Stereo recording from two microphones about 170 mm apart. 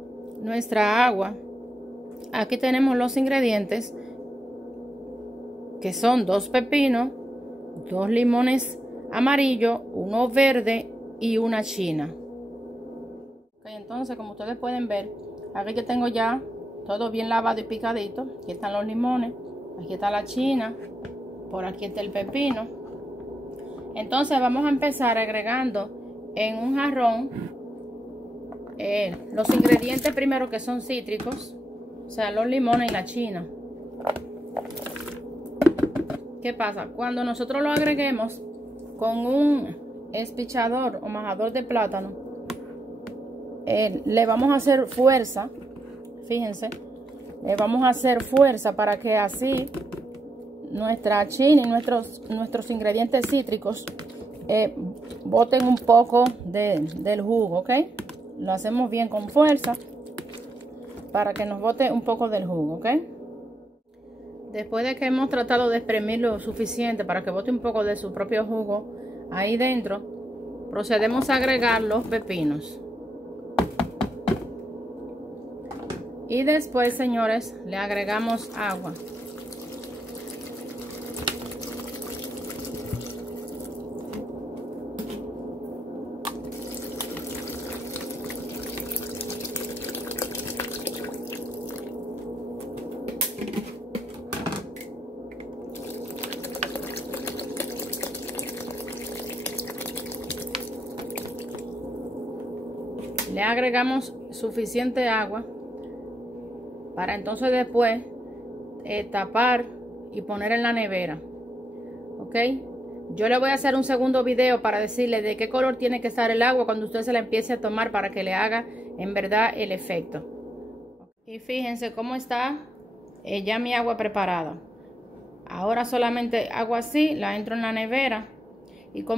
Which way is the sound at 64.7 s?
5° right (ahead or behind).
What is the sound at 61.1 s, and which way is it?
A woman's voice, 15° right (ahead or behind).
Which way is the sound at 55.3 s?
20° right (ahead or behind).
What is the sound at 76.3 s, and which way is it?
A woman's voice, 15° right (ahead or behind).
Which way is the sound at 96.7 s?
15° left (ahead or behind).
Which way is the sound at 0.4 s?
5° right (ahead or behind).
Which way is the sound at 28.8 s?
5° right (ahead or behind).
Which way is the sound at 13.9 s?
Centre (ahead or behind).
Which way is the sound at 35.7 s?
10° right (ahead or behind).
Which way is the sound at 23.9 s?
5° right (ahead or behind).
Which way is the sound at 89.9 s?
15° left (ahead or behind).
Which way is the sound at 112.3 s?
10° right (ahead or behind).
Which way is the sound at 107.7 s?
10° right (ahead or behind).